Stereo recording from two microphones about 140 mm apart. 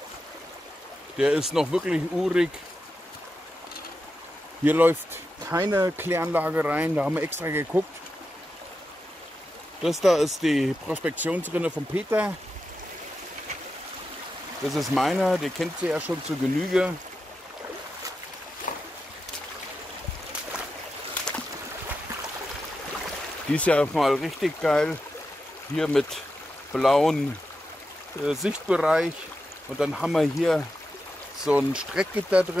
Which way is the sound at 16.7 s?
5° right (ahead or behind).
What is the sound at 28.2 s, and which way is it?
Speech, 5° right (ahead or behind).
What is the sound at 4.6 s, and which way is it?
Speech, 15° right (ahead or behind).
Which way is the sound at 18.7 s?
70° left (ahead or behind).